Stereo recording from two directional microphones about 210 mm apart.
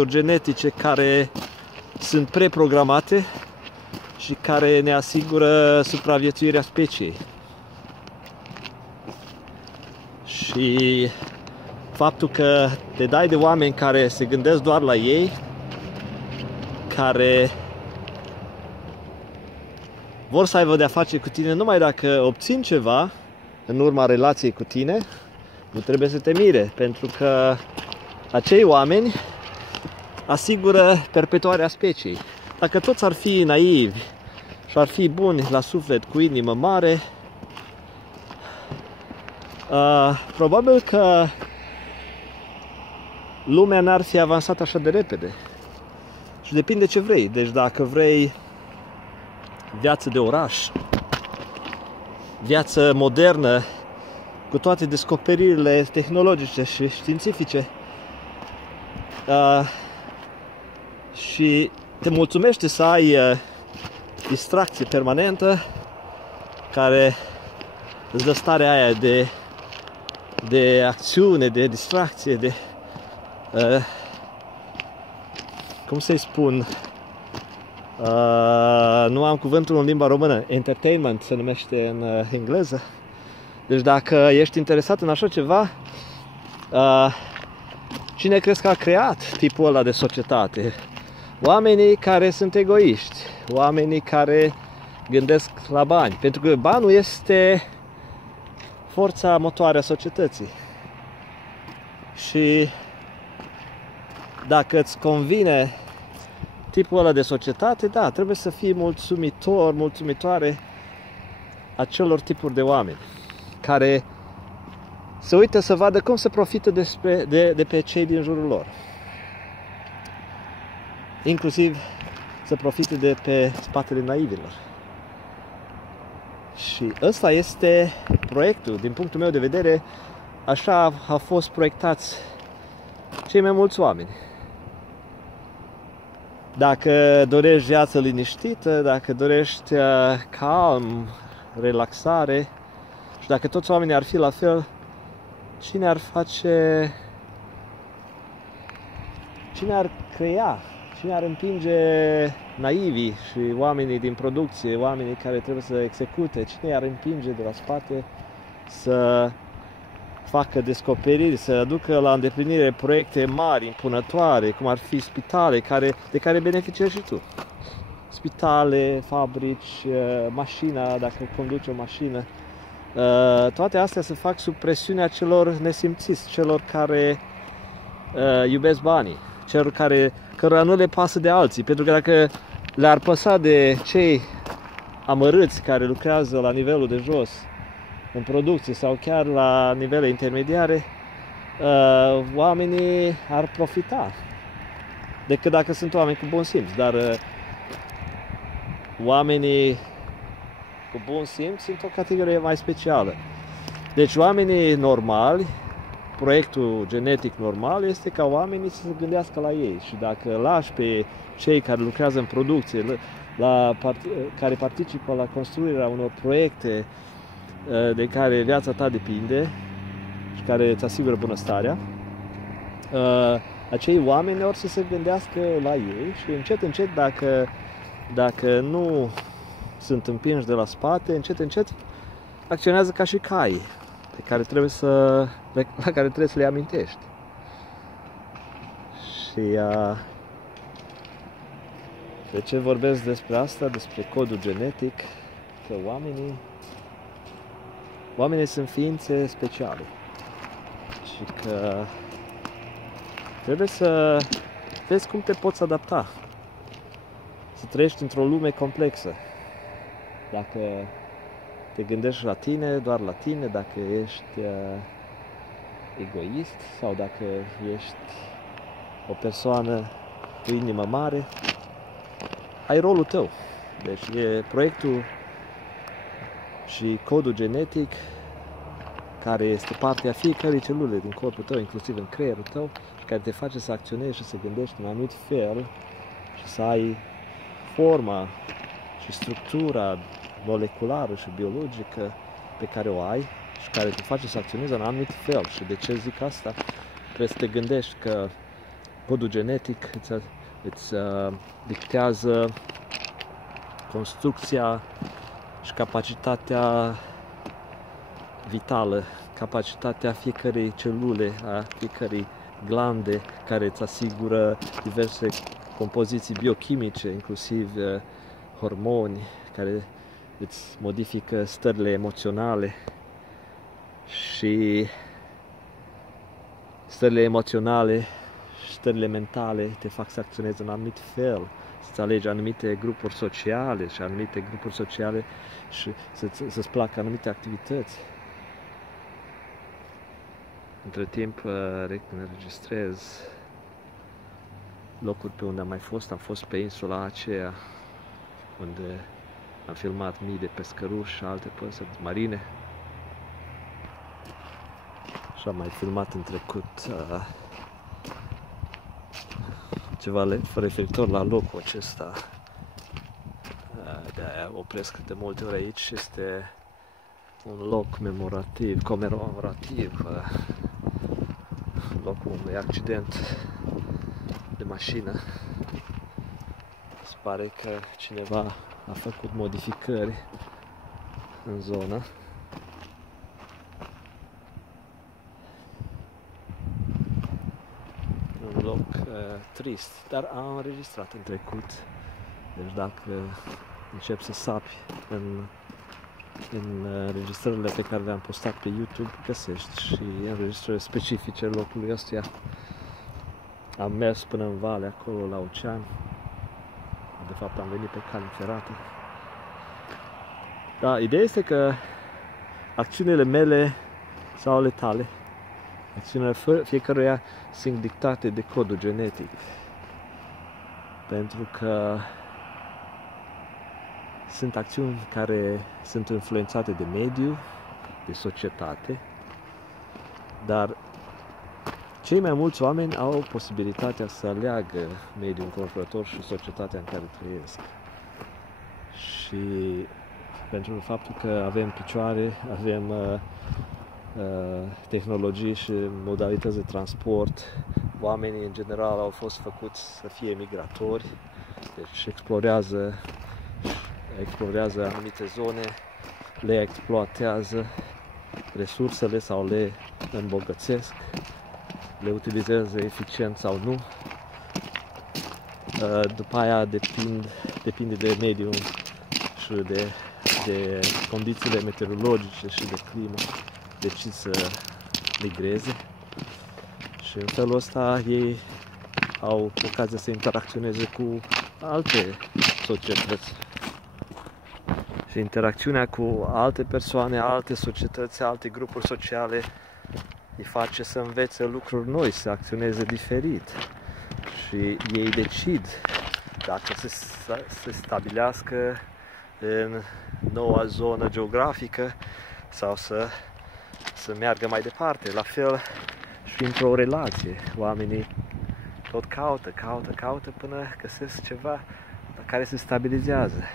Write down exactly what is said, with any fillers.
genetice care sunt preprogramate și care ne asigură supraviețuirea speciei. Și faptul că te dai de oameni care se gândesc doar la ei, care vor să aibă de-a face cu tine numai dacă obțin ceva în urma relației cu tine, nu trebuie să te mire, pentru că acei oameni asigură perpetuarea speciei. Dacă toți ar fi naivi și ar fi buni la suflet, cu inimă mare, uh, probabil că lumea n-ar fi avansat așa de repede. Și depinde ce vrei. Deci dacă vrei viață de oraș, viață modernă, cu toate descoperirile tehnologice și științifice, uh, și te mulțumește să ai uh, distracție permanentă care îți dă starea aia de, de acțiune, de distracție, de uh, cum să-i spun, uh, nu am cuvântul în limba română, entertainment se numește în uh, engleză. Deci dacă ești interesat în așa ceva, uh, cine crezi că a creat tipul ăla de societate? Oamenii care sunt egoiști, oamenii care gândesc la bani, pentru că banul este forța motoare a societății. Și dacă îți convine tipul ăla de societate, da, trebuie să fii mulțumitor, mulțumitoare acelor tipuri de oameni care se uită să vadă cum se profită despre, de, de pe cei din jurul lor. Inclusiv să profite de pe spatele naivilor. Și ăsta este proiectul. Din punctul meu de vedere, așa au fost proiectați cei mai mulți oameni. Dacă dorești viață liniștită, dacă dorești uh, calm, relaxare, și dacă toți oamenii ar fi la fel, cine ar face, cine ar crea, cine ar împinge naivii și oamenii din producție, oamenii care trebuie să execute, cine ar împinge de la spate să facă descoperiri, să aducă la îndeplinire proiecte mari, impunătoare, cum ar fi spitale care, de care beneficiezi și tu. Spitale, fabrici, mașina, dacă conduci o mașină. Toate astea se fac sub presiunea celor nesimțiți, celor care iubesc banii, celor care, cărora nu le pasă de alții. Pentru că dacă le-ar păsa de cei amărâți care lucrează la nivelul de jos, în producție sau chiar la nivele intermediare, uh, oamenii ar profita decât dacă sunt oameni cu bun simț. Dar uh, oamenii cu bun simț sunt o categorie mai specială. Deci oamenii normali, proiectul genetic normal este ca oamenii să se gândească la ei. Și dacă lași pe cei care lucrează în producție, la part care participă la construirea unor proiecte de care viața ta depinde și care îți asigură bunăstarea, acei oameni or să se gândească la ei și încet, încet, dacă, dacă nu sunt împinși de la spate, încet, încet acționează ca și cai pe care trebuie să, la care trebuie să le amintești. Și de ce vorbesc despre asta, despre codul genetic? Că oamenii Oamenii sunt ființe speciale și că trebuie să vezi cum te poți adapta să trăiești într-o lume complexă. Dacă te gândești la tine, doar la tine, dacă ești uh, egoist sau dacă ești o persoană cu inimă mare, ai rolul tău. Deci e proiectul și codul genetic care este parte a fiecărei celule din corpul tău, inclusiv în creierul tău, și care te face să acționezi și să gândești în anumit fel și să ai forma și structura moleculară și biologică pe care o ai și care te face să acționezi în anumit fel. Și de ce zic asta? Trebuie să te gândești că codul genetic îți, îți uh, dictează construcția și capacitatea vitală, capacitatea fiecărei celule, a fiecărei glande, care îți asigură diverse compoziții biochimice, inclusiv uh, hormoni, care îți modifică stările emoționale și stările emoționale și stările mentale te fac să acționezi în anumit fel, să-ți alegi anumite grupuri sociale și anumite grupuri sociale și să-ți placă anumite activități. Între timp înregistrez locul pe unde am mai fost. Am fost pe insula aceea unde am filmat mii de pescăruși și alte păsări marine. Și am mai filmat în trecut uh, ceva referitor la locul acesta. Uh, de-aia opresc de multe ori aici. Este un loc memorativ, comemorativ. Uh, locul unui accident de mașină. Se pare că cineva a făcut modificări în zonă. Un loc uh, trist, dar am înregistrat în trecut. Deci dacă încep să sapi în, în înregistrările pe care le-am postat pe YouTube, găsești și înregistrări specifice locului ăsta. Am mers până în vale, acolo la ocean. De fapt am venit pe cale ferată. Da, ideea este că acțiunile mele sau ale tale, acțiunile fiecăruia sunt dictate de codul genetic. Pentru că sunt acțiuni care sunt influențate de mediu, de societate, dar cei mai mulți oameni au posibilitatea să aleagă mediul înconjurător și societatea în care trăiesc. Și pentru faptul că avem picioare, avem uh, uh, tehnologii și modalități de transport, oamenii în general au fost făcuți să fie migratori, deci explorează, explorează anumite zone, le exploatează resursele sau le îmbogățesc, le utilizează eficient sau nu. După aia depind, depinde de mediu și de, de condițiile meteorologice și de climă, decid să migreze. Și în felul ăsta ei au ocazia să interacționeze cu alte societăți. Și interacțiunea cu alte persoane, alte societăți, alte grupuri sociale îi face să învețe lucruri noi, să acționeze diferit. Și ei decid dacă să se stabilească în noua zonă geografică sau să, să meargă mai departe. La fel și într-o relație. Oamenii tot caută, caută, caută până găsesc ceva la care se stabilizează.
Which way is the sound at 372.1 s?
Centre (ahead or behind).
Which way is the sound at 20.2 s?
30° left (ahead or behind).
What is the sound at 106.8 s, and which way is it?
Speech, 25° left (ahead or behind).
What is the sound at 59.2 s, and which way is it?
Speech, 30° left (ahead or behind).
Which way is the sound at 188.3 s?
30° left (ahead or behind).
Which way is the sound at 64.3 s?
15° left (ahead or behind).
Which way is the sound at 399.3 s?
10° left (ahead or behind).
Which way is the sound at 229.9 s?
15° left (ahead or behind).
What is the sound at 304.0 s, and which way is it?
Speech, 10° left (ahead or behind).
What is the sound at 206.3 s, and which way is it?
Speech, 30° left (ahead or behind).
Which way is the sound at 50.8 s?
10° right (ahead or behind).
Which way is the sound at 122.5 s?
20° left (ahead or behind).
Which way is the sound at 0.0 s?
30° left (ahead or behind).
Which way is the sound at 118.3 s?
15° left (ahead or behind).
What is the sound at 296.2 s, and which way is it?
Speech, 10° left (ahead or behind).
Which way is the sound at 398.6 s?
30° left (ahead or behind).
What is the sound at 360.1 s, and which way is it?
Speech, 15° left (ahead or behind).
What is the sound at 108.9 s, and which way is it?
Speech, 35° left (ahead or behind).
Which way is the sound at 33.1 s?
30° left (ahead or behind).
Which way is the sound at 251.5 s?
30° left (ahead or behind).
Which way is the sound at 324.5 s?
70° left (ahead or behind).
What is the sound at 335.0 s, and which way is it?
Speech, 15° left (ahead or behind).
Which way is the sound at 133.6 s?
25° left (ahead or behind).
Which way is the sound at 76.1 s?
20° left (ahead or behind).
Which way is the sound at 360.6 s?
30° left (ahead or behind).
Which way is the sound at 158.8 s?
15° left (ahead or behind).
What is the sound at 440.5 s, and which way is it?
Speech, 25° left (ahead or behind).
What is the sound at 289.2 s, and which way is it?
Speech, 5° left (ahead or behind).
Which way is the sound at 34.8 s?
10° left (ahead or behind).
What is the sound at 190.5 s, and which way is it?
Speech, 15° left (ahead or behind).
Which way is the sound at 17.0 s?
30° left (ahead or behind).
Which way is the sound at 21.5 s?
30° left (ahead or behind).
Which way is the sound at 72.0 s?
15° left (ahead or behind).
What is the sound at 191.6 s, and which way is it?
Speech, 35° left (ahead or behind).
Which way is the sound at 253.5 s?
20° left (ahead or behind).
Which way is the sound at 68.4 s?
30° left (ahead or behind).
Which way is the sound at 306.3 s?
15° left (ahead or behind).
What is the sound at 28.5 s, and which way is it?
A man's voice, 15° left (ahead or behind).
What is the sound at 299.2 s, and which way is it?
Speech, 30° left (ahead or behind).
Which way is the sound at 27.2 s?
Centre (ahead or behind).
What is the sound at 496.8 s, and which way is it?
Speech, 10° left (ahead or behind).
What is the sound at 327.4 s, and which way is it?
Speech, 25° left (ahead or behind).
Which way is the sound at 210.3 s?
20° left (ahead or behind).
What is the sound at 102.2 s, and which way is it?
Speech, 90° left.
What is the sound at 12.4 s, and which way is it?
A man's voice, 30° left (ahead or behind).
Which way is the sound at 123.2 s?
35° left (ahead or behind).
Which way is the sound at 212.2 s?
40° left (ahead or behind).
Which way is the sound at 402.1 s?
10° left (ahead or behind).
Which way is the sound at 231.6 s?
15° left (ahead or behind).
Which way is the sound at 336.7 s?
15° left (ahead or behind).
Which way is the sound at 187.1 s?
35° left (ahead or behind).